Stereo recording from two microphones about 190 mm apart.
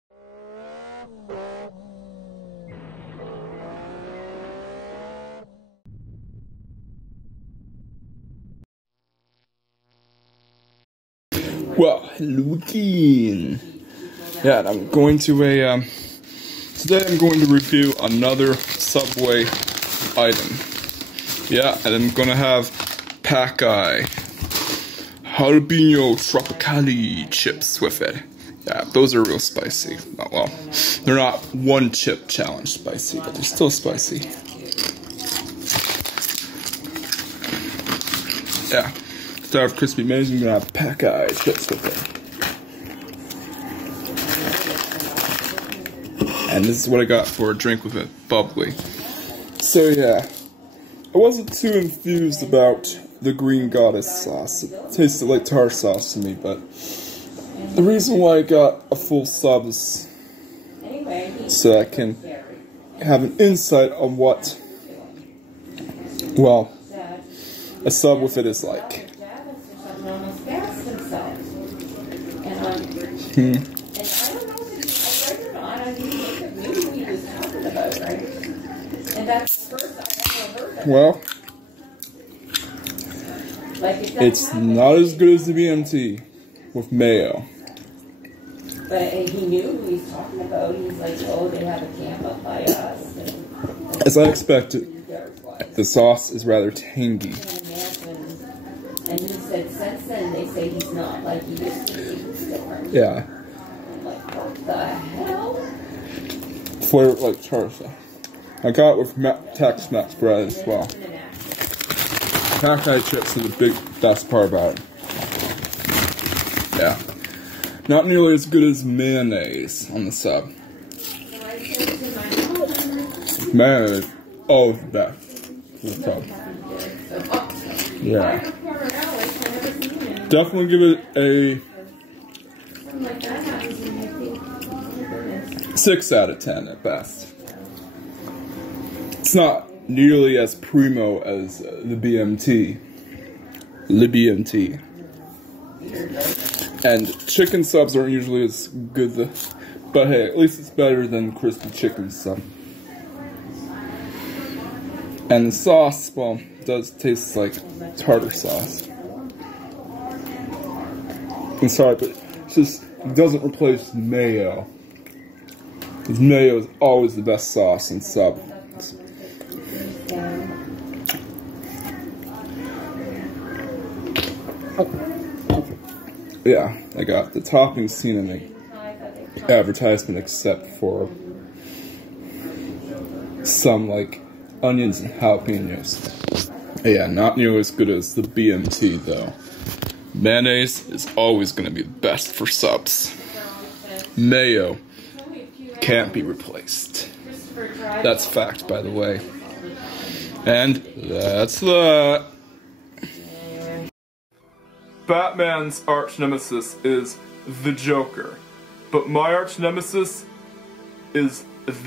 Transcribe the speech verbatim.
Well, hello again. Yeah, I'm going to a, um, today I'm going to review another Subway item. Yeah, and I'm gonna have Packeye Jalapeno Tropicali chips with it. Yeah, those are real spicy. Oh, well, they're not one chip challenge spicy, but they're still spicy. Yeah. So I have crispy mayonnaise, I'm gonna have Packeye chips with it. And this is what I got for a drink with it, bubbly. So yeah, I wasn't too enthused about the Green Goddess sauce. It tasted like tartar sauce to me, but the reason why I got a full sub is so I can have an insight on what, well, a sub with it is like. Hmm. Well, it's not as good as the B M T with mayo. But he knew who he was talking about. He's like, oh, they have a camp up by us. As I expected, the sauce is rather tangy. And he said, since then, they say he's not like he used to be. He's different. Yeah. I'm like, what the hell? Flavor like tartar. I got it with Tex-Mex bread as well. Packeye chips are the big best part about it. Yeah. Not nearly as good as mayonnaise on the sub. Mayonnaise, oh, the best. The sub. Yeah. Definitely give it a six out of ten at best. It's not nearly as primo as uh, the B M T. The B M T. And chicken subs aren't usually as good, the, but hey, at least it's better than crispy chicken sub. And the sauce, well, does taste like tartar sauce. I'm sorry, but it's just, it doesn't replace mayo. Because mayo is always the best sauce in sub. Yeah, I got the topping seen in the advertisement except for some like onions and jalapenos. Yeah, not nearly as good as the B M T though. Mayonnaise is always going to be the best for subs. Mayo can't be replaced. That's fact, by the way. And that's that. Batman's arch nemesis is the Joker, but my arch nemesis is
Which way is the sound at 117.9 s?
25° left (ahead or behind).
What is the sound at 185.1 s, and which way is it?
Speech, 15° right (ahead or behind).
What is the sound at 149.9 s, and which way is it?
Speech, 40° right (ahead or behind).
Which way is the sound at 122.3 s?
30° left (ahead or behind).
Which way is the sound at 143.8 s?
30° right (ahead or behind).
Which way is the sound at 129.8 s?
35° left (ahead or behind).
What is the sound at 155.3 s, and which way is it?
Speech, 5° right (ahead or behind).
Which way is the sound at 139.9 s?
35° right (ahead or behind).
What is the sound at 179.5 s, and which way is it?
Speech, 15° right (ahead or behind).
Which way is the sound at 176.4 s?
10° right (ahead or behind).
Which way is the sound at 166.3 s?
15° right (ahead or behind).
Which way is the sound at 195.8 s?
5° left (ahead or behind).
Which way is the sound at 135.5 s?
40° left (ahead or behind).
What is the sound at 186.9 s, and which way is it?
Speech, 20° right (ahead or behind).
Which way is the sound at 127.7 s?
45° left (ahead or behind).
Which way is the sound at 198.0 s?
25° left (ahead or behind).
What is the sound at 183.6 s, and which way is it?
Speech, 20° right (ahead or behind).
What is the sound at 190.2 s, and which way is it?
Speech, 5° left (ahead or behind).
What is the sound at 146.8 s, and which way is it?
Speech, 25° right (ahead or behind).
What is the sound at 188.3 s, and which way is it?
Speech, 20° right (ahead or behind).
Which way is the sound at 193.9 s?
20° left (ahead or behind).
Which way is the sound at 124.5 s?
40° left (ahead or behind).